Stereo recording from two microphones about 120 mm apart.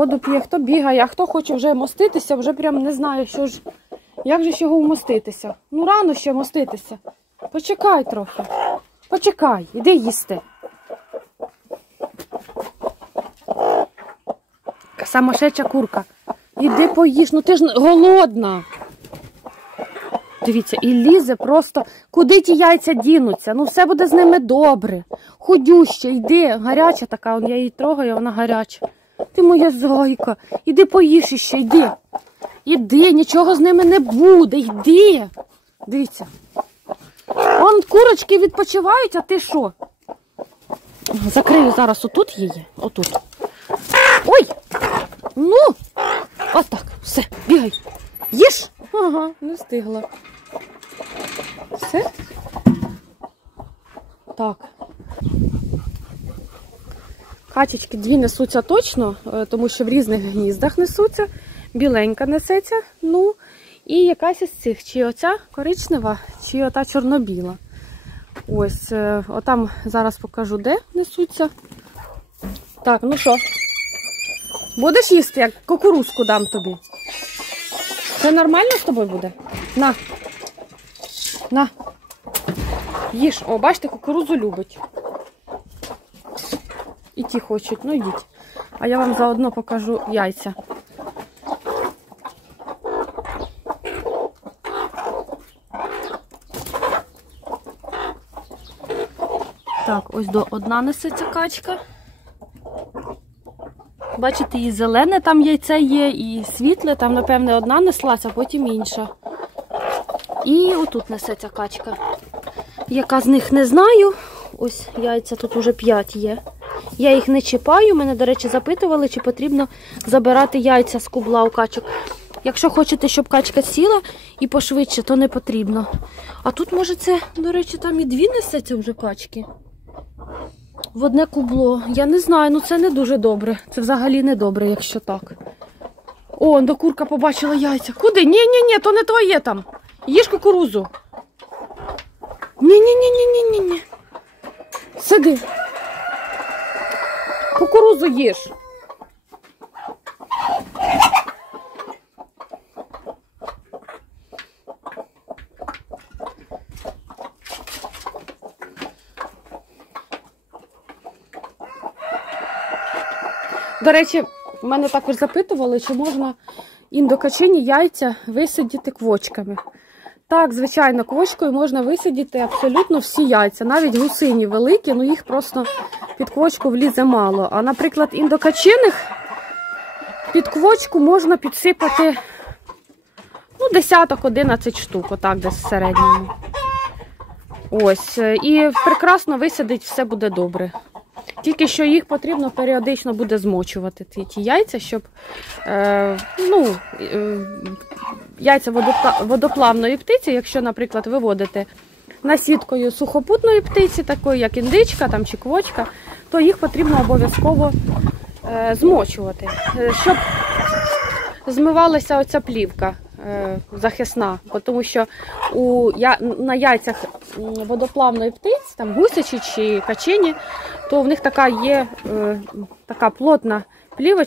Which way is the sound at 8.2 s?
15° right (ahead or behind).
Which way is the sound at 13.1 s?
30° right (ahead or behind).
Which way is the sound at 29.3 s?
25° right (ahead or behind).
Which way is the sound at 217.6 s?
40° right (ahead or behind).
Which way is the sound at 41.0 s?
55° right (ahead or behind).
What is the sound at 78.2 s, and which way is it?
Speech, 50° right (ahead or behind).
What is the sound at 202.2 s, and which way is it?
Speech, 15° right (ahead or behind).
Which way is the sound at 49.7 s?
30° right (ahead or behind).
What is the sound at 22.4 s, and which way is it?
Speech, 25° right (ahead or behind).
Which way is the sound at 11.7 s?
15° right (ahead or behind).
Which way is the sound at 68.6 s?
25° right (ahead or behind).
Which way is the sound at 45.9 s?
40° right (ahead or behind).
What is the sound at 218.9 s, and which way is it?
Speech, centre (ahead or behind).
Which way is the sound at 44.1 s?
15° right (ahead or behind).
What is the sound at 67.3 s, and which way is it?
Speech, 30° right (ahead or behind).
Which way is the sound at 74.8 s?
25° right (ahead or behind).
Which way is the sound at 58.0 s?
30° right (ahead or behind).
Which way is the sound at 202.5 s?
35° right (ahead or behind).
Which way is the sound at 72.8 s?
40° right (ahead or behind).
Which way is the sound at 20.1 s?
5° left (ahead or behind).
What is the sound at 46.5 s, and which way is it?
Speech, 45° right (ahead or behind).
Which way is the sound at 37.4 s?
30° right (ahead or behind).